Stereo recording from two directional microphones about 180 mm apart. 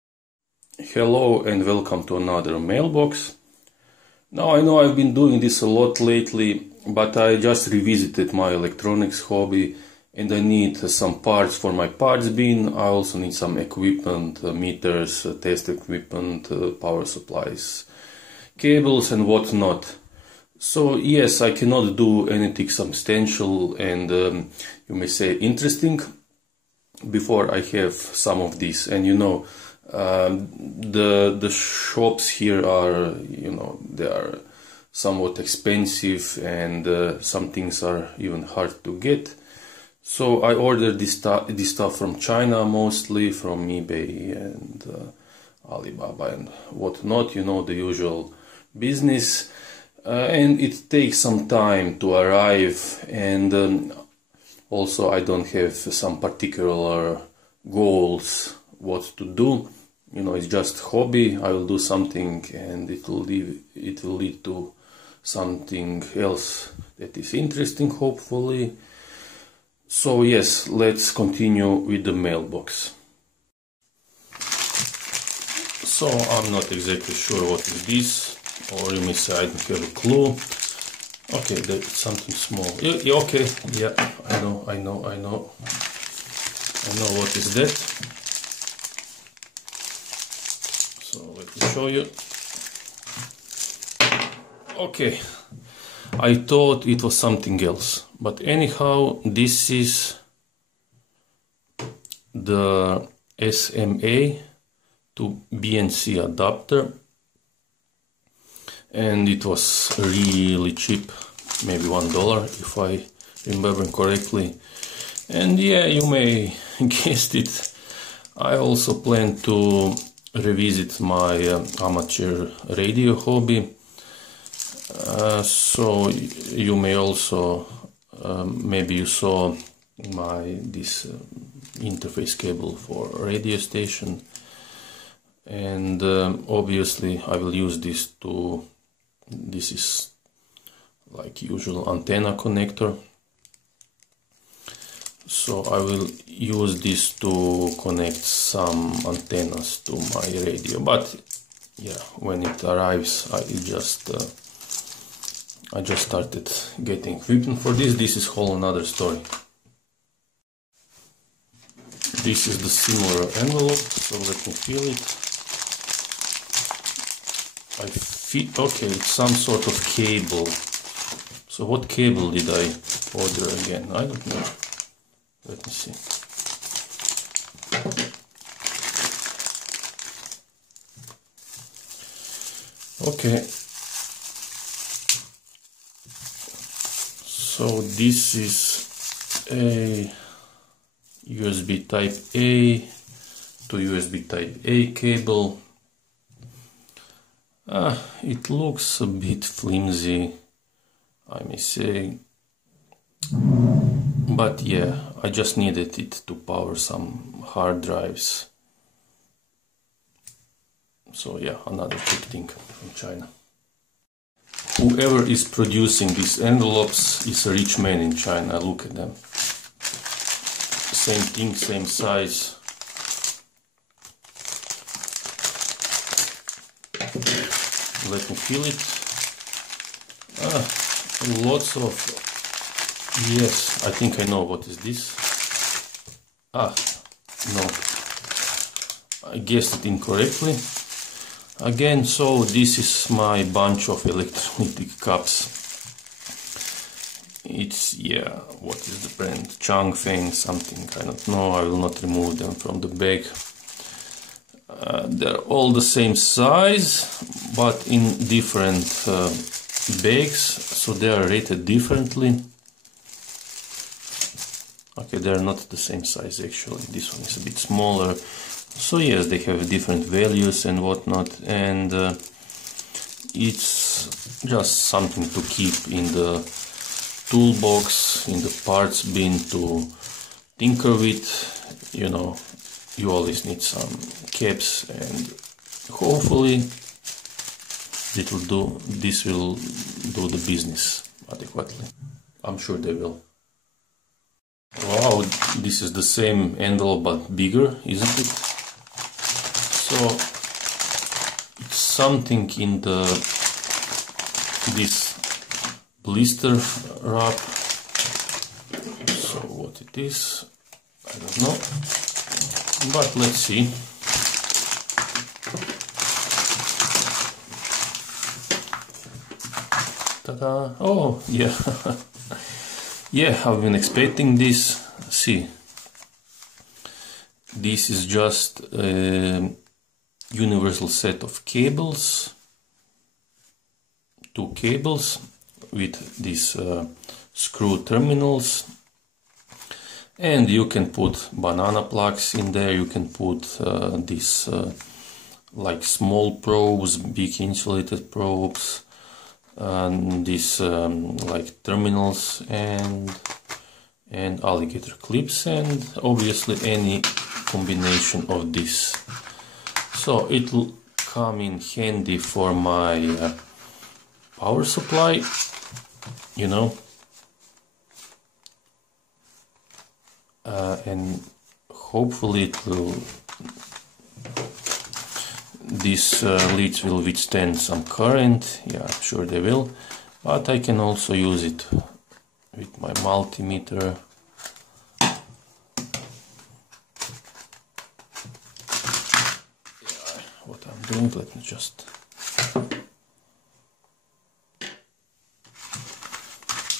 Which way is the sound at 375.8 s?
35° left (ahead or behind).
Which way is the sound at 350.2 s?
35° left (ahead or behind).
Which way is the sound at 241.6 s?
35° left (ahead or behind).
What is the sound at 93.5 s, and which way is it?
Crumpling, centre (ahead or behind).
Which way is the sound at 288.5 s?
35° left (ahead or behind).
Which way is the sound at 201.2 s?
35° left (ahead or behind).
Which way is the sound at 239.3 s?
30° left (ahead or behind).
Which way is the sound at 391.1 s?
35° left (ahead or behind).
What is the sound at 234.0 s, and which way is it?
Speech, 30° left (ahead or behind).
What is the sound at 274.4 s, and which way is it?
Speech, 30° left (ahead or behind).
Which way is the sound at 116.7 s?
30° left (ahead or behind).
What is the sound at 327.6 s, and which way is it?
Speech, 35° left (ahead or behind).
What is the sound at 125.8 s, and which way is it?
Speech, 30° left (ahead or behind).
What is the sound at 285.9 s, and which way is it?
Speech, 30° left (ahead or behind).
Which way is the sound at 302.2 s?
30° left (ahead or behind).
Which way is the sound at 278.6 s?
30° left (ahead or behind).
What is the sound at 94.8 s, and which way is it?
Speech, 30° left (ahead or behind).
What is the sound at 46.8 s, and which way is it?
Speech, 15° left (ahead or behind).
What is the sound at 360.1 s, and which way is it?
Speech, 25° left (ahead or behind).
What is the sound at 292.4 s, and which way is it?
Speech, 20° left (ahead or behind).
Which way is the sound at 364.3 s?
30° left (ahead or behind).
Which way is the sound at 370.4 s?
30° left (ahead or behind).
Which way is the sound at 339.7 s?
35° left (ahead or behind).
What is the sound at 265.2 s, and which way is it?
Speech, 35° left (ahead or behind).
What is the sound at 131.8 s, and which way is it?
Speech, 30° left (ahead or behind).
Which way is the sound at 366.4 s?
35° left (ahead or behind).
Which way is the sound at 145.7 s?
30° left (ahead or behind).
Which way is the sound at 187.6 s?
35° left (ahead or behind).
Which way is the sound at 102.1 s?
35° left (ahead or behind).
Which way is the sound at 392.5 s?
25° right (ahead or behind).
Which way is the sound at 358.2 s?
30° left (ahead or behind).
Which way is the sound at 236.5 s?
30° left (ahead or behind).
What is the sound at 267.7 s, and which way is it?
Speech, 40° left (ahead or behind).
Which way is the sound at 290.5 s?
30° left (ahead or behind).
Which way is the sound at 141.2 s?
30° left (ahead or behind).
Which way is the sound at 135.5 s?
35° left (ahead or behind).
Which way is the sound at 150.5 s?
35° left (ahead or behind).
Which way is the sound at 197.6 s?
35° left (ahead or behind).